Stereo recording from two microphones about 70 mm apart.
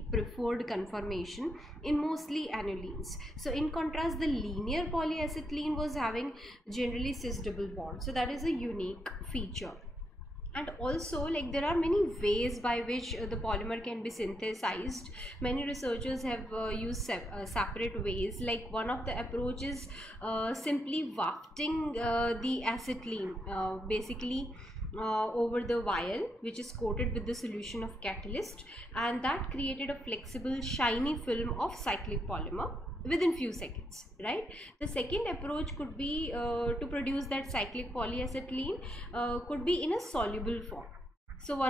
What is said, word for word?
preferred conformation in mostly annulenes. So in contrast, the linear polyacetylene was having generally cis double bond. So that is a unique feature. And also, like, there are many ways by which uh, the polymer can be synthesized. Many researchers have uh, used se uh, separate ways. Like, one of the approaches uh, simply wafting uh, the acetylene uh, basically Uh, over the vial, which is coated with the solution of catalyst, and that created a flexible shiny film of cyclic polymer within few seconds, right? The second approach could be uh, to produce that cyclic polyacetylene uh, could be in a soluble form. So one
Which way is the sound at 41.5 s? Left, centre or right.
Centre.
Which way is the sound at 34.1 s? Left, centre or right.
Centre.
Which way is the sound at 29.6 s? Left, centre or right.
Centre.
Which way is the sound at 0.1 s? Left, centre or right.
Centre.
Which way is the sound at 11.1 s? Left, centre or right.
Centre.